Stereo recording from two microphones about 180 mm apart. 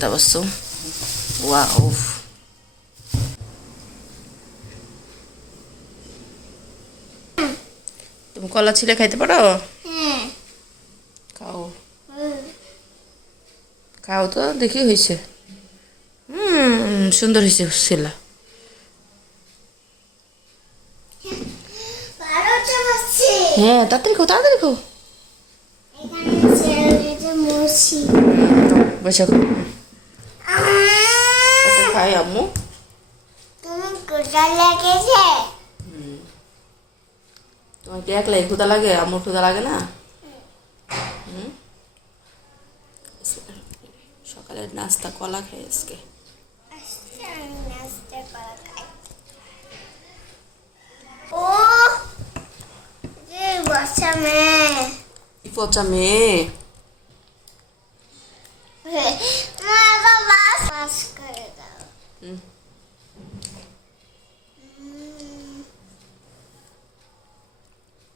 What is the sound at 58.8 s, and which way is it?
Babbling, 25° right (ahead or behind).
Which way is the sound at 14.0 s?
15° right (ahead or behind).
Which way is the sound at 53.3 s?
5° right (ahead or behind).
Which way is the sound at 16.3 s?
15° right (ahead or behind).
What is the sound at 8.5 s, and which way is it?
A woman's voice, centre (ahead or behind).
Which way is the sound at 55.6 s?
10° left (ahead or behind).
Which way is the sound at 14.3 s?
20° right (ahead or behind).